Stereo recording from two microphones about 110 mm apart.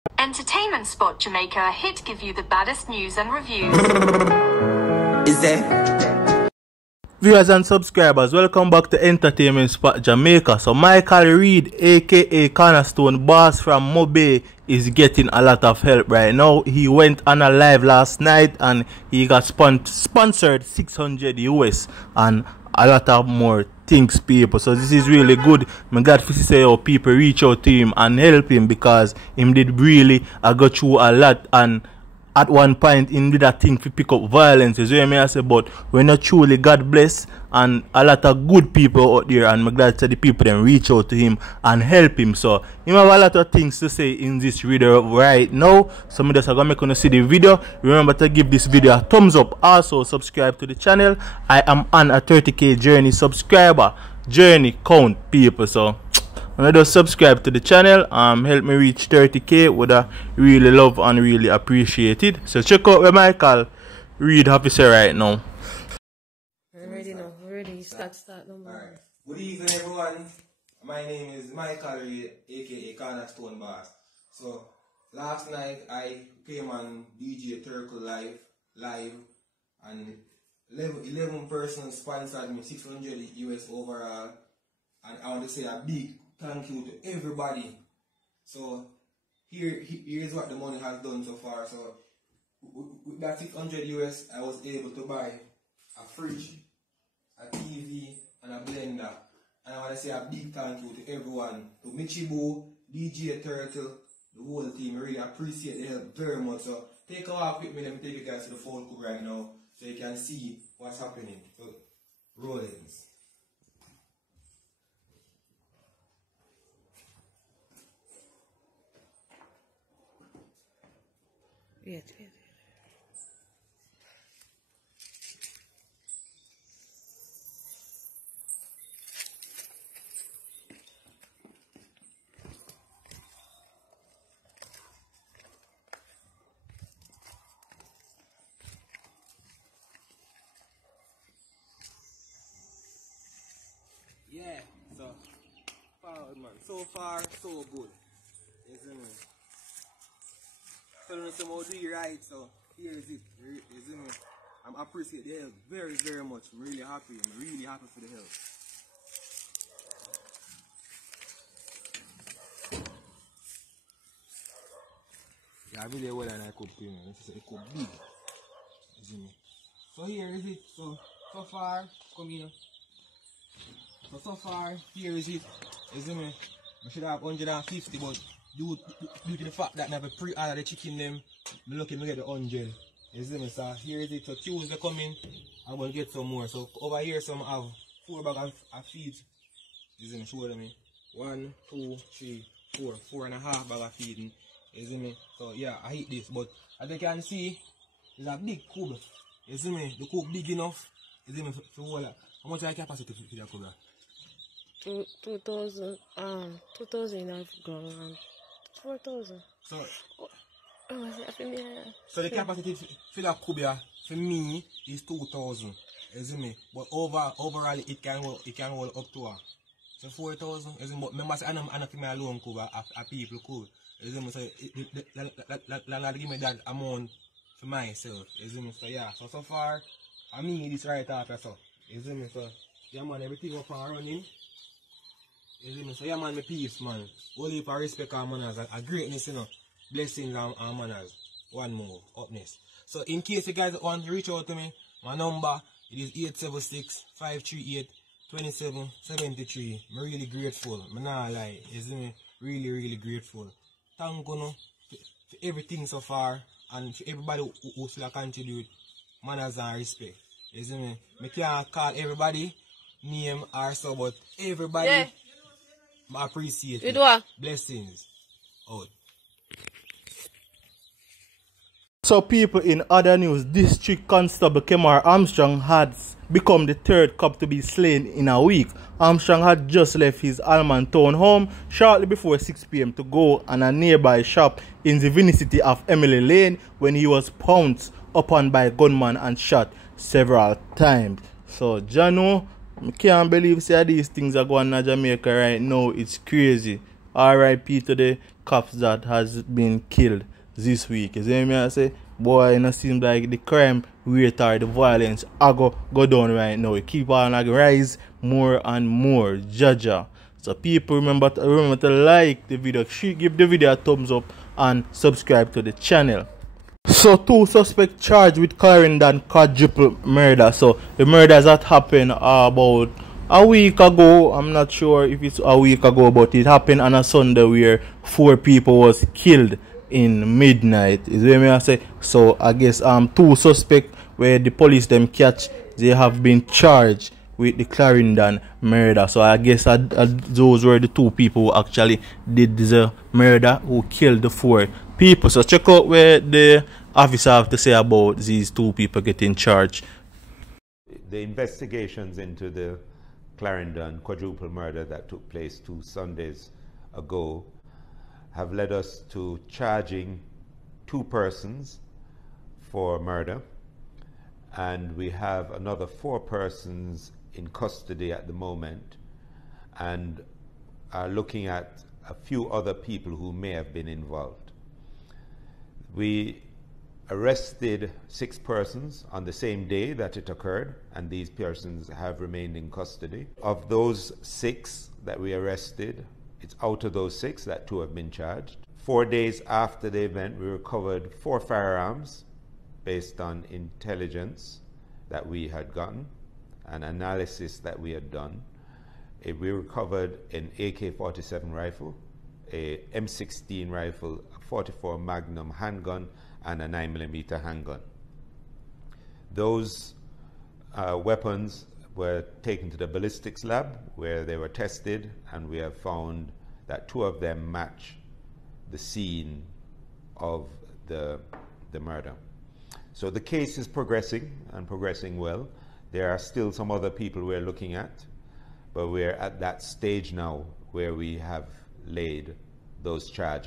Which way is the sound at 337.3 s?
25° right (ahead or behind).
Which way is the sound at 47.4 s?
30° right (ahead or behind).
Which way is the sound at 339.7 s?
35° right (ahead or behind).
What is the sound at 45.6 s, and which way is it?
Speech, 45° right (ahead or behind).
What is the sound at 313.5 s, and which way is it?
A man's voice, centre (ahead or behind).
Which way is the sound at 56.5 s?
20° right (ahead or behind).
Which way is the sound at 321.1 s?
5° right (ahead or behind).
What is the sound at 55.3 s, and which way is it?
Speech, 25° right (ahead or behind).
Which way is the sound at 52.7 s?
30° right (ahead or behind).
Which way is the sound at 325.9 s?
30° right (ahead or behind).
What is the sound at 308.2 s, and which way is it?
A man's voice, 5° left (ahead or behind).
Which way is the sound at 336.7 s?
45° right (ahead or behind).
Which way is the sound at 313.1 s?
15° right (ahead or behind).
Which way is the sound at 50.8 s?
30° right (ahead or behind).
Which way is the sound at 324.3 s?
20° right (ahead or behind).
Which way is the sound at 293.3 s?
30° right (ahead or behind).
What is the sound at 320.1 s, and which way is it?
Speech, 20° right (ahead or behind).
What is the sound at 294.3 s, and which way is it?
Speech, 20° right (ahead or behind).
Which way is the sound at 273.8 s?
30° right (ahead or behind).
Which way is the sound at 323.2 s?
10° right (ahead or behind).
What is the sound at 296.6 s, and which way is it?
Speech, 10° right (ahead or behind).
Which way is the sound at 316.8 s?
55° right (ahead or behind).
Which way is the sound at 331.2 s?
20° right (ahead or behind).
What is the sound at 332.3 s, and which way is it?
Speech, 40° right (ahead or behind).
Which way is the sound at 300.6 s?
Centre (ahead or behind).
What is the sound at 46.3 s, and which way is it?
Speech, 20° right (ahead or behind).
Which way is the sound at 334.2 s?
25° right (ahead or behind).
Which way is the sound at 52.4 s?
50° right (ahead or behind).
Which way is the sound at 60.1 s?
15° right (ahead or behind).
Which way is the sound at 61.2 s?
30° right (ahead or behind).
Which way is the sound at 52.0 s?
35° right (ahead or behind).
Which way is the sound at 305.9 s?
5° right (ahead or behind).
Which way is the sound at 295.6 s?
Centre (ahead or behind).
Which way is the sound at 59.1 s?
25° right (ahead or behind).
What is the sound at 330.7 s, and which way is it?
Speech, 45° right (ahead or behind).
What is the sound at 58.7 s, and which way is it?
A man's voice, 40° right (ahead or behind).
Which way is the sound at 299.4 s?
25° right (ahead or behind).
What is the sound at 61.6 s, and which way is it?
Speech, 15° right (ahead or behind).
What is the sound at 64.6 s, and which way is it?
Speech, 10° right (ahead or behind).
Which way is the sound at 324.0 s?
40° right (ahead or behind).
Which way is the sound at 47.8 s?
5° right (ahead or behind).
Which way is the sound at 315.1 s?
30° right (ahead or behind).